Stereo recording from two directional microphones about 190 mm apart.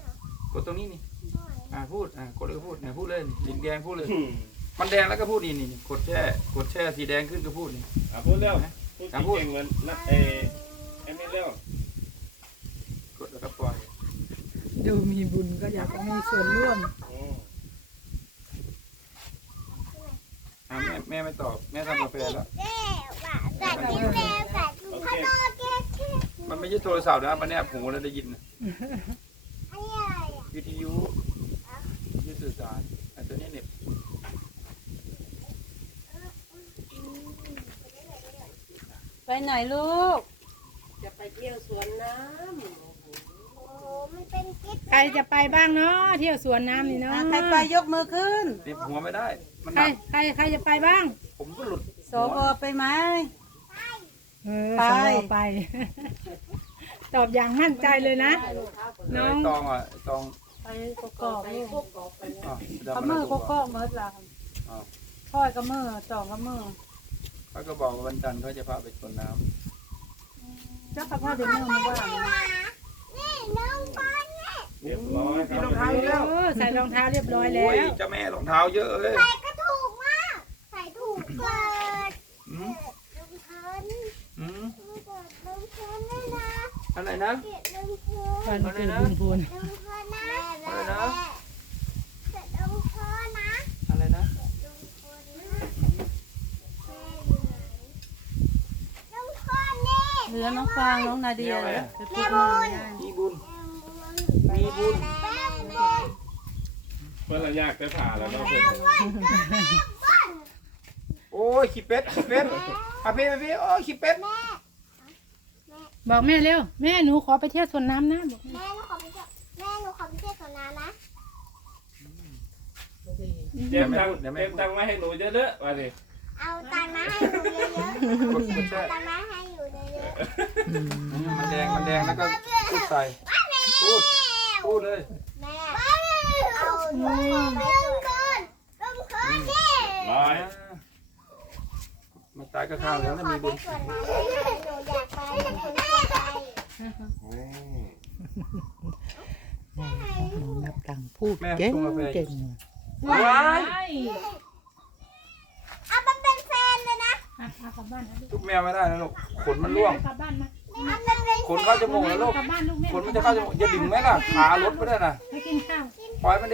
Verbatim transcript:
กดตรงนี้นี่อ่าพูดอ่ากดแล้วก็พูดเนี่ยพูดเลยดินแดงพูดเลยมันแดงแล้วก็พูดนี่นี่กดแช่กดแช่สีแดงขึ้นก็พูดนี่อ่าพูดแล้วพูดสีแดงเหมือนนัดเอเอ็มเอแล้วกดแล้วก็ปล่อยดูมีบุญก็อยากมีส่วนร่วมอ่าแม่แม่ไม่ตอบแม่ทำกาแฟแล้วมันไม่ใช่โทรศัพท์นะมันแนบหูแล้วได้ยินวิทยุวิทยุสื่อสารอันตัวนี้เน็ตไปไหนลูกจะไปเที่ยวสวนน้ำใครจะไปบ้างเนาะเที่ยวสวนน้ำนี่เนาะใครไปยกมือขึ้นติดหัวไม่ได้ใครใครใครจะไปบ้างผมก็หลุดโซโบไปไหมไปไปตอบอย่างมั่นใจเลยนะน้องตองอ่ะตองไปกกอกนี่เขาเมื่อกกอกเมื่อละพ่อยก็เมื่อตองก็เมื่อเขาก็บอกวันจันทร์เขาจะพาไปสวนน้ำเจ้าพ่อเดี๋ยวเมื่อมาว่านี่น้องบ้านเนี่ยเรียบร้อยใส่รองเท้าแล้วใส่รองเท้าเรียบร้อยแล้วเจ้าแม่รองเท้าเยอะเลยใส่ก็ถูกมากใส่ถูกเกิดรองเท้าอืมรองเท้าเลยนะอะไรนะวันเกิดลุงพลอะไรนะอะไรนะเหลือน้องฟางน้องนาเดียแล้วมีบุญมีบุญเมื่อเราอยากได้ผ่าแล้วเนาะโอ้ยขี้เป็ดขี้เป็ดอาพี่อาพี่โอ้ยขี้เป็ดบอกแม่เร็วแม่หนูขอไปเที่ยวสวนน้ำนะบอกแม่หนูขอไปเที่ยวแม่หนูขอไปเที่ยวสวนน้ำนะเตรียมตังค์เตรียมตังค์มาให้หนูเยอะๆมาดิเอาตังค์มาให้หนูเยอะๆเอาตังค์มาให้หนูเยอะๆมันแดงมันแดงแล้วก็พูดใส่พูดพูดเลยแม่เอาลงไปลงก่อนลงก่อนดิมาตายก็ข้าวแล้วนะมีบุญนับตังพูดเก่งเก่งว้ายเอามันเป็นแฟนเลยนะทุกแมวไม่ได้นะลูกขนมันร่วงขนเข้าจมูกนะลูกขนมันจะเข้าจมูกอย่าดึงไหมล่ะขารถไม่ได้นะปล่อยมัน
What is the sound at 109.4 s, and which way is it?
A child's voice, 50° right (ahead or behind).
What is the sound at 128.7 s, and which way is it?
Speech, 5° right (ahead or behind).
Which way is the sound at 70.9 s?
10° left (ahead or behind).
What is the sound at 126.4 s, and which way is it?
Speech, 5° left (ahead or behind).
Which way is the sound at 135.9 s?
Centre (ahead or behind).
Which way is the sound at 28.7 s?
45° right (ahead or behind).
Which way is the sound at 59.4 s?
5° left (ahead or behind).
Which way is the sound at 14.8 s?
60° right (ahead or behind).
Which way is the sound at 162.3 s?
30° left (ahead or behind).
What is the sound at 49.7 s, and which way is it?
Speech, 45° right (ahead or behind).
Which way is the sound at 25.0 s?
5° left (ahead or behind).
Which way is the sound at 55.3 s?
45° right (ahead or behind).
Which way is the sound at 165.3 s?
45° left (ahead or behind).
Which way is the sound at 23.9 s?
Centre (ahead or behind).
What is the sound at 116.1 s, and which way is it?
Speech, 55° right (ahead or behind).